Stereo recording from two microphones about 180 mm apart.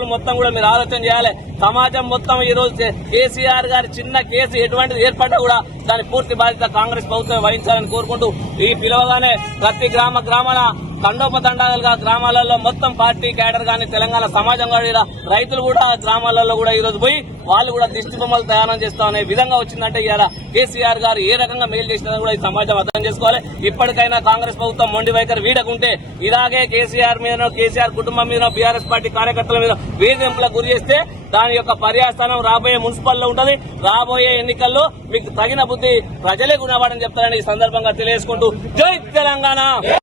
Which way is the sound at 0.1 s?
30° right (ahead or behind).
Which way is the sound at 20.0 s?
20° right (ahead or behind).